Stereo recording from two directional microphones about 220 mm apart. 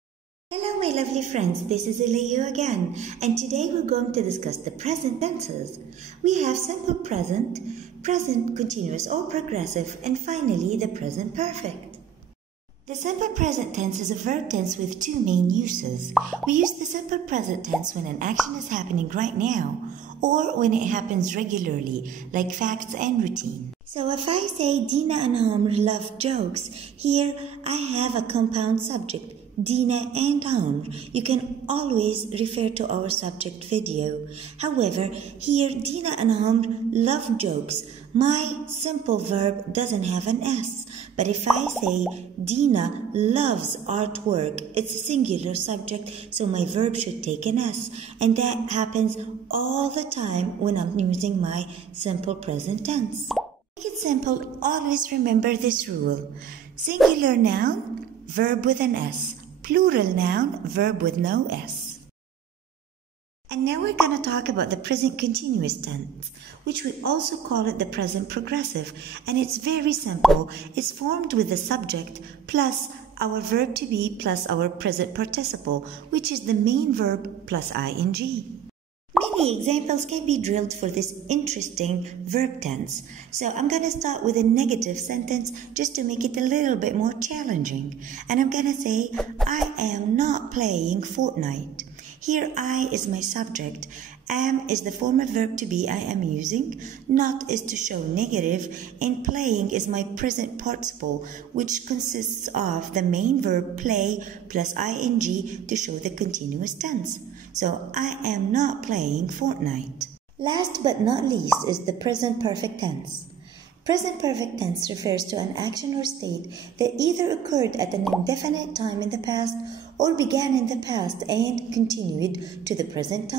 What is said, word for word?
Hello my lovely friends, this is Ilayu again, and today we're going to discuss the present tenses. We have simple present, present continuous or progressive, and finally the present perfect. The simple present tense is a verb tense with two main uses. We use the simple present tense when an action is happening right now or when it happens regularly, like facts and routine. So if I say Dina and Amr love jokes, here I have a compound subject, Dina and Amr. You can always refer to our subject video. However, here Dina and Amr love jokes. My simple verb doesn't have an S. But if I say Dina loves artwork, it's a singular subject, so my verb should take an S. And that happens all the time when I'm using my simple present tense. To make it simple, always remember this rule. Singular noun, verb with an S. Plural noun, verb with no S. And now we're going to talk about the present continuous tense, which we also call it the present progressive. And it's very simple. It's formed with the subject plus our verb to be plus our present participle, which is the main verb plus ing. Many examples can be drilled for this interesting verb tense. So I'm going to start with a negative sentence just to make it a little bit more challenging. And I'm going to say, I am not playing Fortnite. Here, I is my subject. Am is the formal verb to be I am using. Not is to show negative. And playing is my present participle, which consists of the main verb play plus ing to show the continuous tense. So, I am not playing Fortnite. Last but not least is the present perfect tense. Present perfect tense refers to an action or state that either occurred at an indefinite time in the past or began in the past and continued to the present time.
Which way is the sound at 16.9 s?
35° right (ahead or behind).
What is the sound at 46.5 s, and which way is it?
A woman's voice, 25° right (ahead or behind).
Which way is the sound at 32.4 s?
25° right (ahead or behind).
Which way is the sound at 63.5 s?
50° right (ahead or behind).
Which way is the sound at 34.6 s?
30° right (ahead or behind).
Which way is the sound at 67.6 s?
45° right (ahead or behind).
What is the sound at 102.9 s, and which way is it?
A woman's voice, 35° right (ahead or behind).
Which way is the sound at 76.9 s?
45° right (ahead or behind).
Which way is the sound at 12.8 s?
35° right (ahead or behind).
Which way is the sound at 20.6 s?
35° right (ahead or behind).